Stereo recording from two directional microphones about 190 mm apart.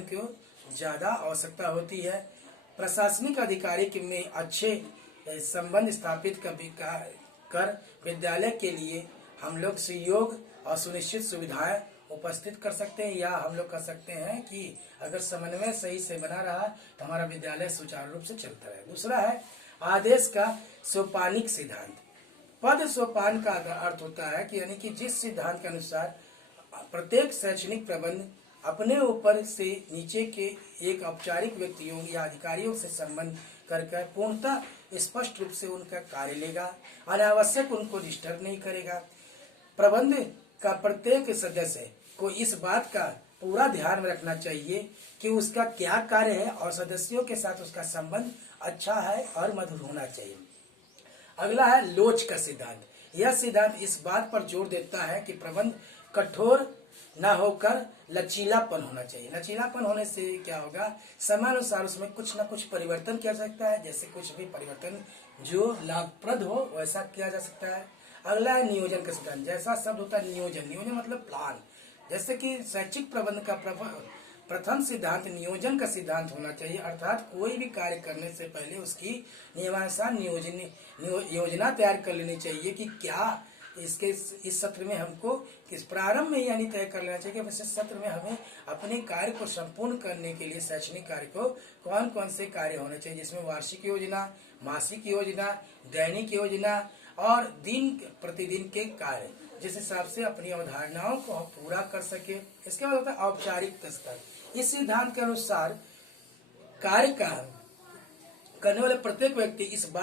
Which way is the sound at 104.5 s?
20° right (ahead or behind).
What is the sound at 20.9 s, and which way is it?
Speech, 15° right (ahead or behind).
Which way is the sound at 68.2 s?
15° right (ahead or behind).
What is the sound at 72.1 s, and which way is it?
Speech, 15° right (ahead or behind).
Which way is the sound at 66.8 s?
10° right (ahead or behind).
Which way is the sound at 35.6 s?
15° right (ahead or behind).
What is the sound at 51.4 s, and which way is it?
Speech, 15° right (ahead or behind).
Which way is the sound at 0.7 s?
15° right (ahead or behind).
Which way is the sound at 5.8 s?
15° right (ahead or behind).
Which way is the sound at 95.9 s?
10° right (ahead or behind).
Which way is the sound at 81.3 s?
10° right (ahead or behind).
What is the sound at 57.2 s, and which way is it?
Speech, 15° right (ahead or behind).